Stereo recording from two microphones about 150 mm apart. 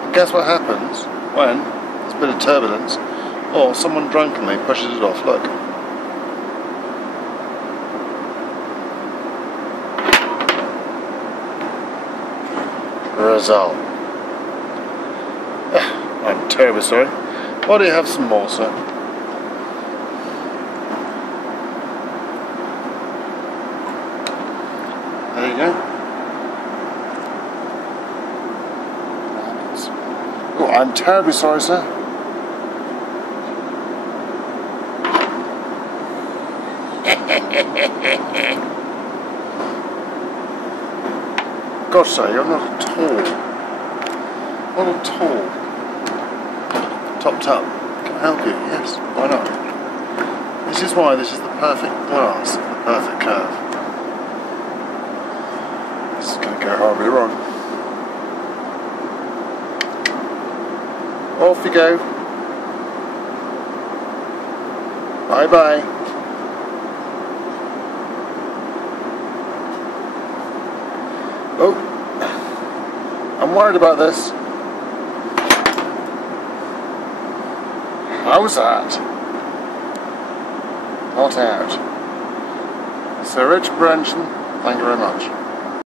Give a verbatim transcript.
Guess what happens when there's a bit of turbulence or someone drunkenly pushes it off? Look. Result. I'm terribly sorry. Why do you have some more, sir? There you go. Oh, I'm terribly sorry, sir. Gosh, sir, you're not at all. Not at all. Top tub. Can I help you? Yes. Why not? This is why this is the perfect glass, the perfect curve. This is going to go horribly wrong. Off you go. Bye bye. Oh, I'm worried about this. How's that? Not out. Sir Rich Branson, thank you very much.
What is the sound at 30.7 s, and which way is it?
Speech, 5° right (ahead or behind).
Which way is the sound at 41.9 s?
15° right (ahead or behind).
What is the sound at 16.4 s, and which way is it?
Speech, 5° left (ahead or behind).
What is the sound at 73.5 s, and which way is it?
Speech, 10° right (ahead or behind).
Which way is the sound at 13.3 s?
Centre (ahead or behind).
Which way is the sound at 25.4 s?
Centre (ahead or behind).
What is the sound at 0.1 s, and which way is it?
A man's voice, 5° left (ahead or behind).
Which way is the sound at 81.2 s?
10° right (ahead or behind).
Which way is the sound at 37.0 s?
10° right (ahead or behind).